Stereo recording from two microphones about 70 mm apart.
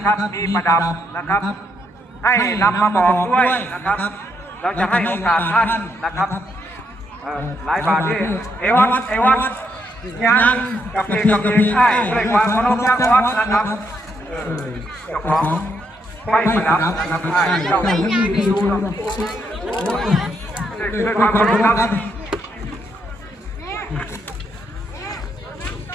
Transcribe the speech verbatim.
ครับมีประดับนะครับให้นำมาบอกด้วยนะครับเราจะให้โอกาสท่านนะครับหลายบาทที่เอวัตเอวัตยังกับเพลงกับเพลงใช่ด้วยความเคารพยักษ์วัดนะครับเจ้าของไฟประดับนะครับใช่เจ้าที่ดีดูด้วยความเคารพครับ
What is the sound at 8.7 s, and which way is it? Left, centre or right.
A man's voice, left.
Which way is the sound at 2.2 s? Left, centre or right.
Left.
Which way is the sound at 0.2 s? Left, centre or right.
Left.